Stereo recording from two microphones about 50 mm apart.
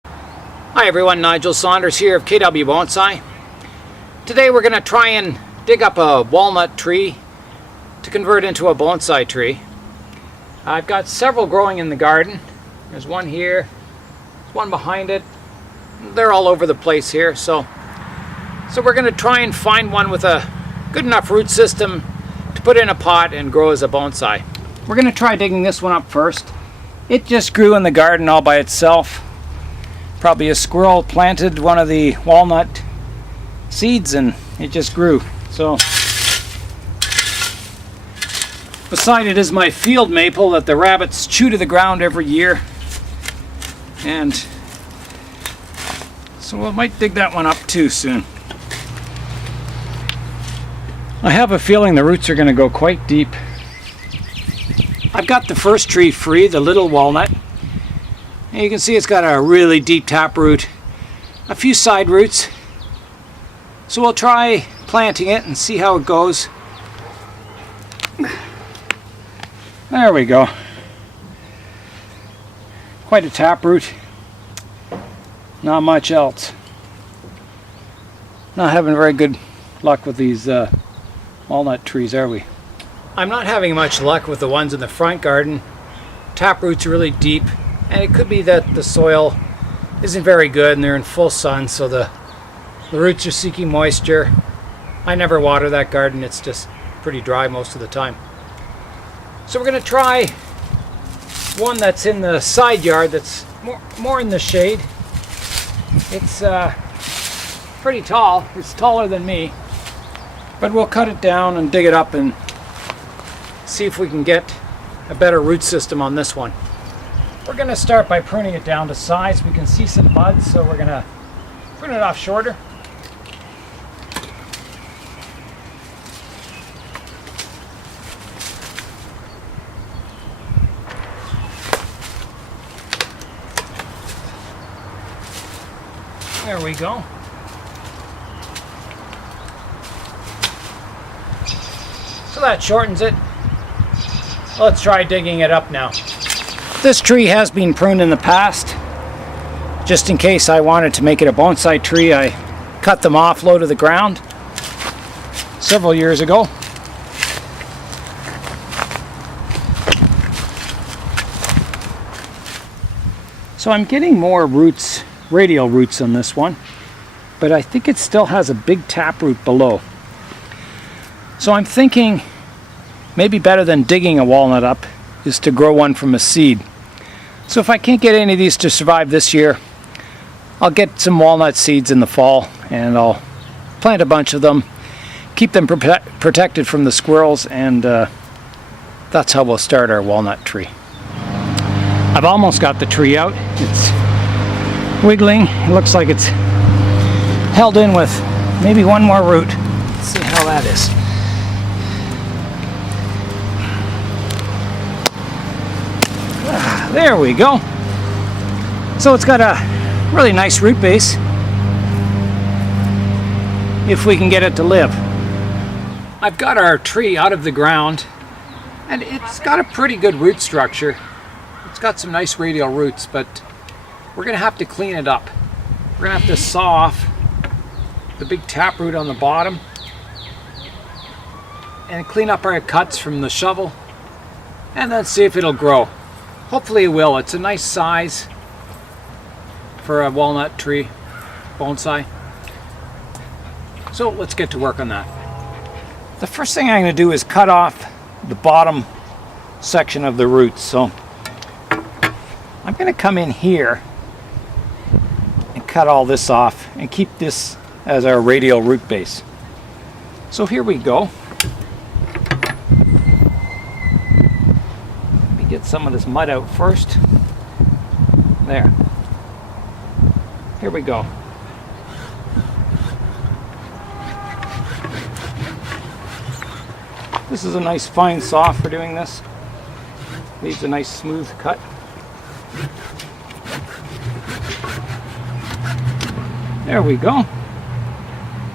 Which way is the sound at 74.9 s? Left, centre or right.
Right.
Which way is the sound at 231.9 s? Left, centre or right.
Centre.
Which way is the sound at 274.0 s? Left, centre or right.
Centre.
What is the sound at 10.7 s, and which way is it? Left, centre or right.
Speech, centre.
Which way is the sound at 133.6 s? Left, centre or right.
Centre.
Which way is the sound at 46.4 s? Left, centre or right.
Centre.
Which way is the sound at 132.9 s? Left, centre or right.
Centre.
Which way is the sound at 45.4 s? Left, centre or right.
Centre.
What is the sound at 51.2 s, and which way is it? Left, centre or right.
Speech, centre.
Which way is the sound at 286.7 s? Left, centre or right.
Centre.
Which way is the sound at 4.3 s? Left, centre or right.
Centre.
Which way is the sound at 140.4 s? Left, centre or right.
Centre.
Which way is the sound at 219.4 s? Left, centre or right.
Centre.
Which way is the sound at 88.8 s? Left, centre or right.
Centre.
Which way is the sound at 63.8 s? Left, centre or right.
Centre.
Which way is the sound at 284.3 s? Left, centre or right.
Centre.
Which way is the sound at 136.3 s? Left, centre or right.
Centre.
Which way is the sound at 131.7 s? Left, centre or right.
Centre.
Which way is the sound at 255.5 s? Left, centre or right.
Centre.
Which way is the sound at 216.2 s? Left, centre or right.
Centre.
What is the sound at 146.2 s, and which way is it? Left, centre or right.
Bird, centre.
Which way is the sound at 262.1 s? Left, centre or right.
Centre.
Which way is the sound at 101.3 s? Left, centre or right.
Centre.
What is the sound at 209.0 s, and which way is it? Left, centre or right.
Speech, centre.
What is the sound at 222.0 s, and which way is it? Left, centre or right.
Speech, centre.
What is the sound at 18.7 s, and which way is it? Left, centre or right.
Speech, centre.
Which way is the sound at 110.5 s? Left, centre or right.
Centre.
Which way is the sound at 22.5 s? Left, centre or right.
Centre.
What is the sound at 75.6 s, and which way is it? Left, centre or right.
Speech, centre.